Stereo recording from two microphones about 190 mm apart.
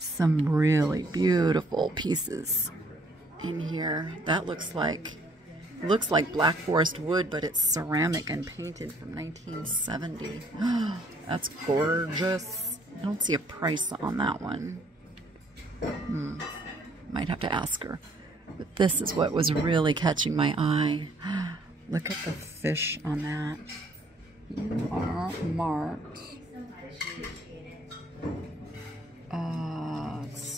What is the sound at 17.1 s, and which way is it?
Speech, 25° right (ahead or behind).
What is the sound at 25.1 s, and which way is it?
Speech, 5° right (ahead or behind).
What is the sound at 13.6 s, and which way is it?
Speech, 25° right (ahead or behind).